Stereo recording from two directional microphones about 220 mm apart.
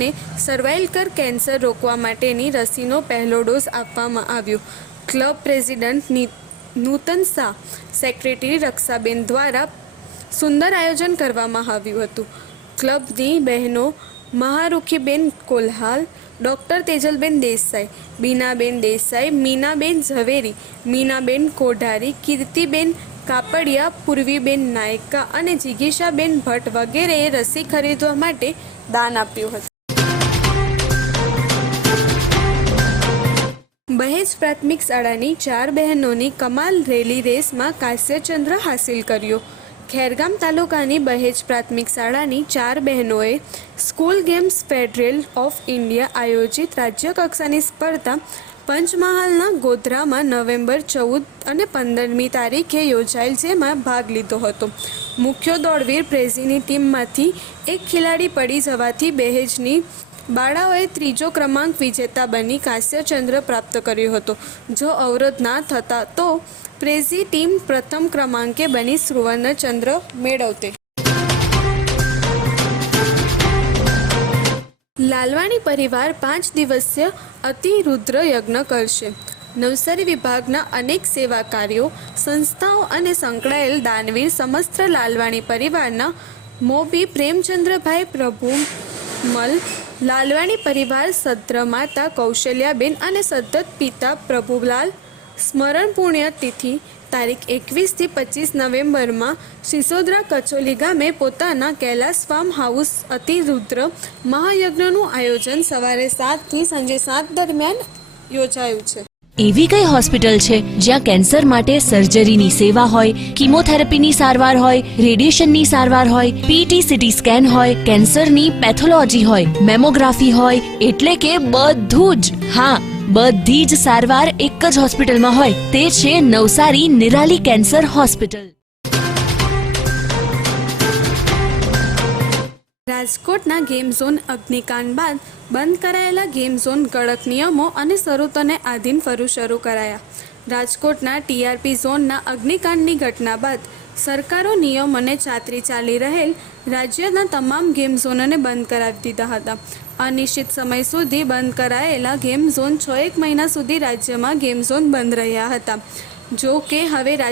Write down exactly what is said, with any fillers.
Cervical cancer રોકવા માટેની રસીનો પહેલો ડોઝ આપવામાં આવ્યો. ક્લબ પ્રેસિડેન્ટ નૂતન શાહ, સેક્રેટરી રક્ષાબેન દ્વારા સુંદર આયોજન કરવામાં આવ્યું હતું. ક્લબની બહેનો મહારુખીબેન કોલ્હાલ, ડૉક્ટર તેજલબેન દેસાઈ, બીનાબેન દેસાઈ, મીનાબેન ઝવેરી, મીનાબેન કોઢારી, કીર્તિબેન કાપડિયા, પૂર્વીબેન નાયકા અને જિગીશાબેન ભટ્ટ વગેરેએ રસી ખરીદવા માટે દાન આપ્યું હતું. બહેજ પ્રાથમિક શાળાની ચાર બહેનોની કમાલ રેલી રેસમાં કાંસ્યચંદ્ર હાંસિલ કર્યો. ખેરગામ તાલુકાની બહેજ પ્રાથમિક શાળાની ચાર બહેનોએ સ્કૂલ ગેમ્સ ફેડરેલ ઓફ ઇન્ડિયા આયોજિત રાજ્ય કક્ષાની સ્પર્ધા પંચમહાલના ગોધરામાં નવેમ્બર ચૌદ અને પંદરમી તારીખે યોજાયેલ, જેમાં ભાગ લીધો હતો. મુખ્ય દોડવીર પ્રેઝીની ટીમમાંથી એક ખેલાડી પડી જવાથી બહેજની બાળાઓએ ત્રીજો ક્રમાંક વિજેતા બની કાંસ્યચંદ્ર પ્રાપ્ત કર્યો હતો. જો અવરોધ ના થતા તો પ્રેઝી ટીમ પ્રથમ ક્રમાંકે બની સુવર્ણચંદ્ર મેળવતે. લાલવાણી પરિવાર પાંચ દિવસીય અતિરુદ્ર યજ્ઞ કરશે. નવસારી વિભાગના અનેક સેવા કાર્યો, સંસ્થાઓ અને સંકળાયેલ દાનવીર સમસ્ત લાલવાણી પરિવારના મોભી પ્રેમચંદ્રભાઈ પ્રભુમલ, લાલવાણી પરિવાર સદ્ર માતા કૌશલ્યાબેન અને સદ્ધત પિતા પ્રભુલાલ સ્મરણ પુણ્યતિથિ તારીખ એકવીસથી પચીસ નવેમ્બરમાં સિસોદરા કચોલી ગામે પોતાના કૈલાસ ફાર્મ હાઉસ અતિરુદ્ર મહાયજ્ઞનું આયોજન સવારે સાતથી સાંજે સાત દરમિયાન યોજાયું છે. એવી કઈ હોસ્પિટલ છે જ્યાં કેન્સર માટે સર્જરીની સેવા હોય, કીમોથેરાપીની સારવાર હોય, રેડિયેશનની સારવાર હોય, પીટી સીટી સ્કેન હોય, કેન્સરની પેથોલોજી હોય, મેમોગ્રાફી હોય, એટલે કે બધું જ. હા, બધી જ સારવાર એક જ હોસ્પિટલમાં હોય. તે છે નવસારી નિરાલી કેન્સર હોસ્પિટલ. રાજકોટના ગેમ ઝોન અગ્નિકાંડ બાદ બંધ કરાયેલા ગેમ ઝોન કડક નિયમો અને શરતોને આધીન ફરી શરૂ કરાયા. રાજકોટના ટીઆરપી ઝોનના અગ્નિકાંડની ઘટના બાદ સરકારો નિયમોને ચાતરી ચાલી રહેલ રાજ્યના તમામ ગેમ ઝોનોને બંધ કરાવી દીધા હતા. અનિશ્ચિત સમય સુધી બંધ કરાયેલા ગેમ ઝોન છ એક મહિના સુધી રાજ્યમાં ગેમ ઝોન બંધ રહ્યા હતા. જો કે હવે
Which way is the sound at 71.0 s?
Centre (ahead or behind).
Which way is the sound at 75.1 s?
55° right (ahead or behind).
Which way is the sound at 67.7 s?
55° right (ahead or behind).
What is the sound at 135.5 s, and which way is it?
A woman's voice, 55° right (ahead or behind).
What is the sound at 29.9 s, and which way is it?
Music, centre (ahead or behind).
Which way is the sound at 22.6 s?
55° right (ahead or behind).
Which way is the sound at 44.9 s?
55° right (ahead or behind).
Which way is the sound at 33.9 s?
55° right (ahead or behind).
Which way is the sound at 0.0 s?
55° right (ahead or behind).